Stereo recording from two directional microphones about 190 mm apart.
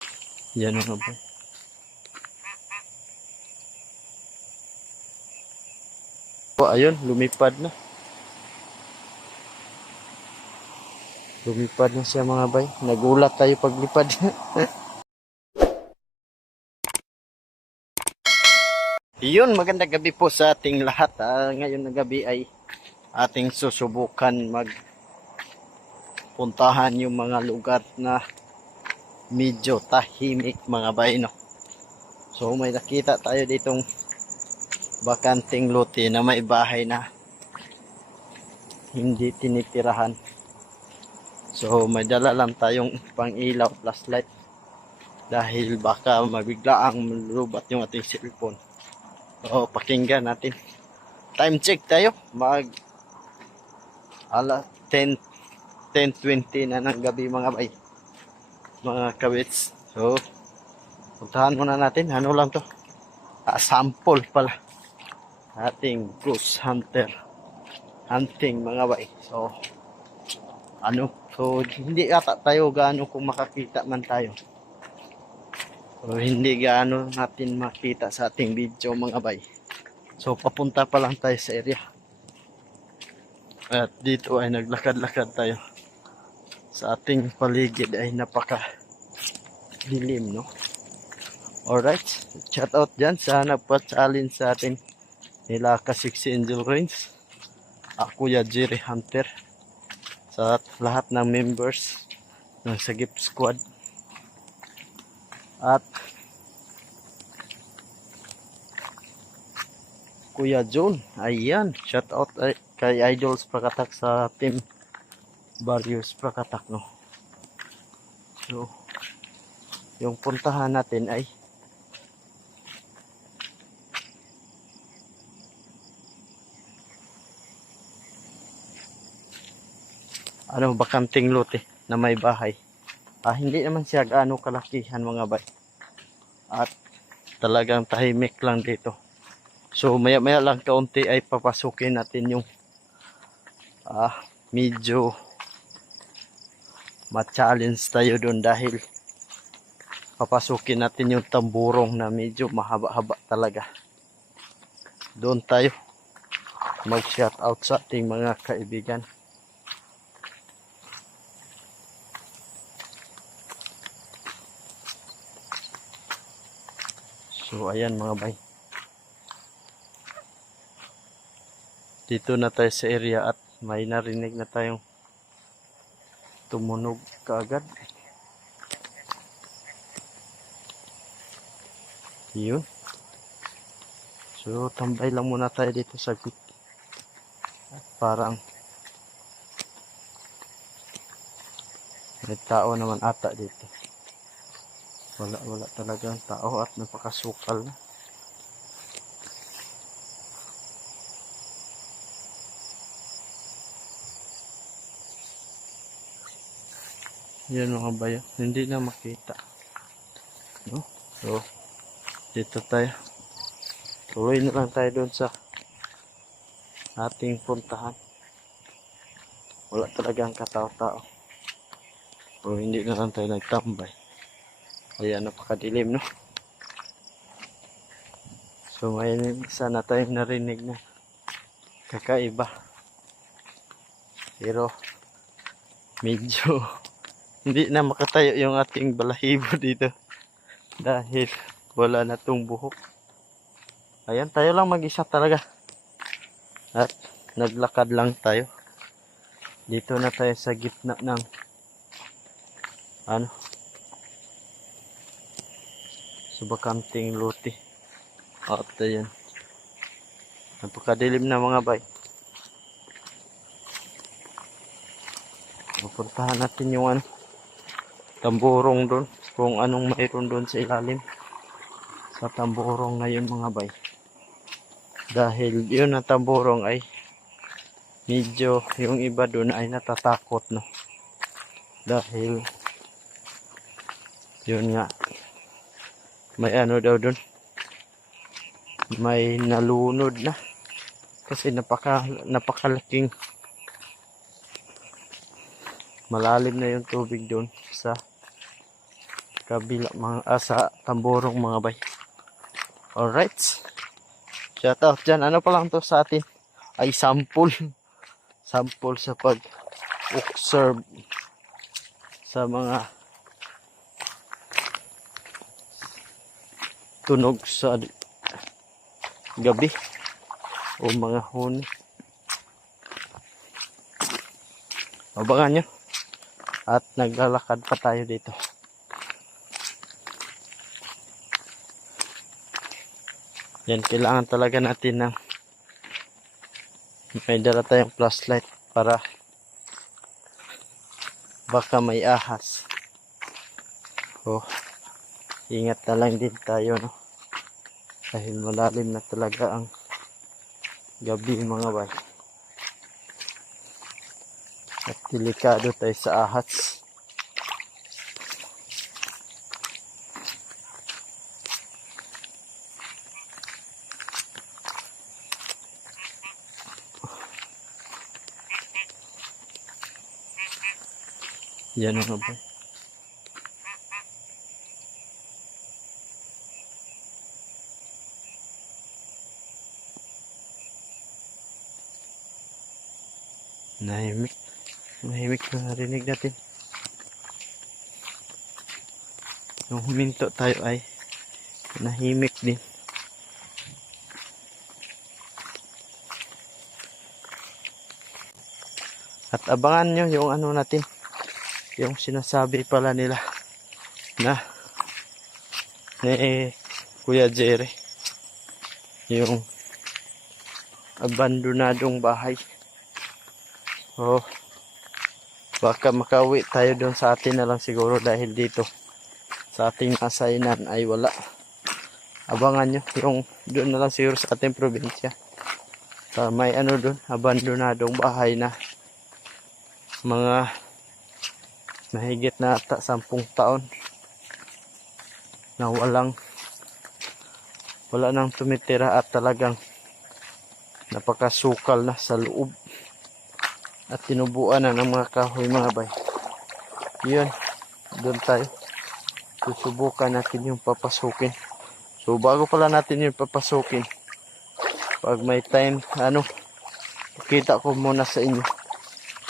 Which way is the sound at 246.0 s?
5° right (ahead or behind).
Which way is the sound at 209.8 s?
Centre (ahead or behind).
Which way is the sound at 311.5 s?
25° right (ahead or behind).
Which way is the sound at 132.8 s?
5° left (ahead or behind).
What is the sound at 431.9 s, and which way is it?
Speech, 10° left (ahead or behind).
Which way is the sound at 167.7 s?
10° left (ahead or behind).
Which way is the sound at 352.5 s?
10° right (ahead or behind).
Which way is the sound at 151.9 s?
5° left (ahead or behind).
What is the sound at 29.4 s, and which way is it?
Speech, centre (ahead or behind).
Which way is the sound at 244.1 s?
10° left (ahead or behind).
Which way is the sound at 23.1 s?
Centre (ahead or behind).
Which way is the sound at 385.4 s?
5° right (ahead or behind).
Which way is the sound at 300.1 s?
5° left (ahead or behind).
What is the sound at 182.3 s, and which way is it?
Speech, 5° left (ahead or behind).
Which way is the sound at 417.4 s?
15° left (ahead or behind).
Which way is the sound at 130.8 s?
5° left (ahead or behind).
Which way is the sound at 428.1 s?
15° left (ahead or behind).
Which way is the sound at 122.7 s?
10° right (ahead or behind).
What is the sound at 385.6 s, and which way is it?
Speech, 10° left (ahead or behind).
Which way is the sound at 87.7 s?
10° right (ahead or behind).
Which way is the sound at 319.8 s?
Centre (ahead or behind).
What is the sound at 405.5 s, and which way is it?
Cricket, 5° right (ahead or behind).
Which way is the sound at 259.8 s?
15° right (ahead or behind).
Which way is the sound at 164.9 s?
15° right (ahead or behind).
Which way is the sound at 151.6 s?
10° right (ahead or behind).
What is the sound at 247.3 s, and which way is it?
Speech, centre (ahead or behind).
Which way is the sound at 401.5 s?
Centre (ahead or behind).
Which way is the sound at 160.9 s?
10° right (ahead or behind).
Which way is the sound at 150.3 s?
10° left (ahead or behind).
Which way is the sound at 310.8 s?
5° right (ahead or behind).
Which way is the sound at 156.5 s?
15° right (ahead or behind).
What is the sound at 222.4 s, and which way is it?
Speech, centre (ahead or behind).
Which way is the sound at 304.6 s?
5° left (ahead or behind).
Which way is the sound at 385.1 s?
10° left (ahead or behind).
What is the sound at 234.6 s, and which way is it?
Speech, 10° right (ahead or behind).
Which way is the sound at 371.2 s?
10° right (ahead or behind).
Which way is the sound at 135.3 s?
10° right (ahead or behind).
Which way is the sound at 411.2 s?
10° left (ahead or behind).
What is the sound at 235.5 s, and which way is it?
Cricket, 10° right (ahead or behind).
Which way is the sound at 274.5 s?
5° right (ahead or behind).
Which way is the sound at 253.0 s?
10° left (ahead or behind).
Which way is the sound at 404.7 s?
10° right (ahead or behind).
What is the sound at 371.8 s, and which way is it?
Cricket, centre (ahead or behind).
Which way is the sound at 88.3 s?
10° right (ahead or behind).